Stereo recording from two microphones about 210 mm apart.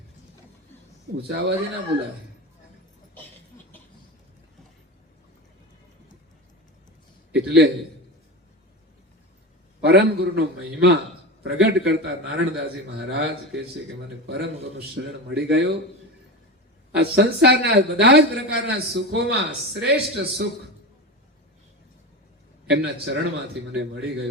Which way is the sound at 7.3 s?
55° right (ahead or behind).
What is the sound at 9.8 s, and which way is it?
A man's voice, 50° right (ahead or behind).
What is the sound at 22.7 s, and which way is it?
A man's voice, 55° right (ahead or behind).